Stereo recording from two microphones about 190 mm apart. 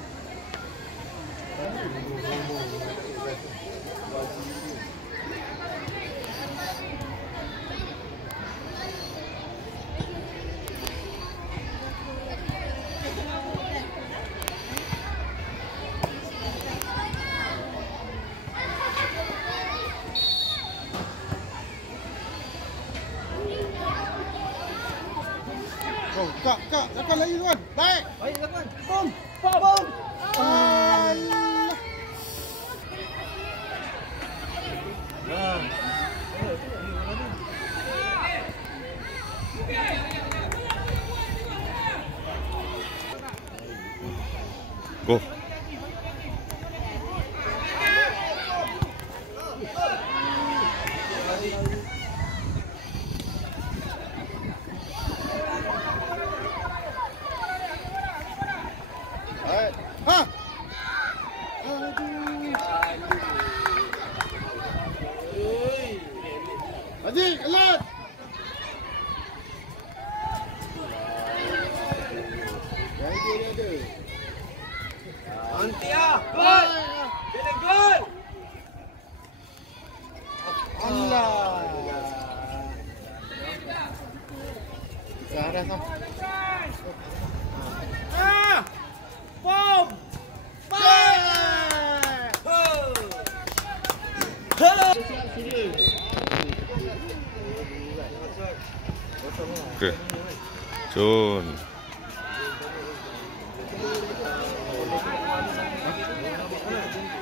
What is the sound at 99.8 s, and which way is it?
Basketball bounce, centre (ahead or behind).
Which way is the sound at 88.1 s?
55° left (ahead or behind).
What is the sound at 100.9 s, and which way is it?
Music, centre (ahead or behind).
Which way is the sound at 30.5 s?
45° left (ahead or behind).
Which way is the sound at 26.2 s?
40° left (ahead or behind).